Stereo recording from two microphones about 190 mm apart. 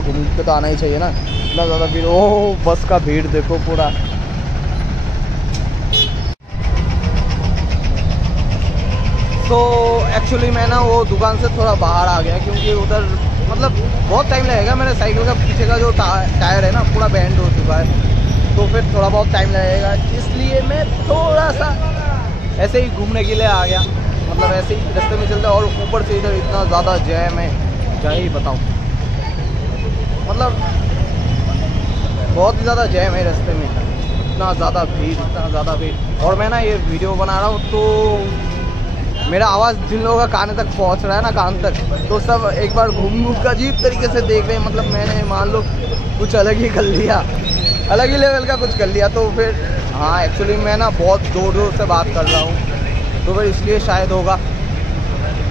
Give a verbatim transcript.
Limit पे तो आना ही चाहिए ना, इतना ज़्यादा भीड़। ओह बस का भीड़ देखो पूरा। तो एक्चुअली मैं ना वो दुकान से थोड़ा बाहर आ गया क्योंकि उधर मतलब बहुत टाइम लगेगा। मेरे साइकिल का पीछे का जो टायर है ना पूरा बैंड हो चुका है, तो फिर थोड़ा बहुत टाइम लगेगा, इसलिए मैं थोड़ा सा ऐसे ही घूमने के लिए आ गया। मतलब ऐसे ही रास्ते में चलते, और ऊपर से इधर इतना ज़्यादा जैम है क्या ही बताऊँ, मतलब बहुत ही ज़्यादा जैम है रास्ते में, इतना ज़्यादा भीड़ इतना ज़्यादा भीड़। और मैं ना ये वीडियो बना रहा हूँ तो मेरा आवाज़ जिन लोगों का कान तक पहुँच रहा है ना, कान तक, तो सब एक बार घूम घूम कर अजीब तरीके से देख रहे हैं। मतलब मैंने मान लो कुछ अलग ही कर लिया, अलग ही लेवल का कुछ कर लिया, तो फिर हाँ एक्चुअली मैं ना बहुत ज़ोर ज़ोर से बात कर रहा हूँ, तो फिर इसलिए शायद होगा।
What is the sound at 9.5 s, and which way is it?
Speech, centre (ahead or behind).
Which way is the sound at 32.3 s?
5° right (ahead or behind).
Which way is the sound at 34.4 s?
5° right (ahead or behind).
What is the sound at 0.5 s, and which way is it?
Speech, 25° left (ahead or behind).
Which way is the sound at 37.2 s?
5° right (ahead or behind).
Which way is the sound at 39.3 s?
Centre (ahead or behind).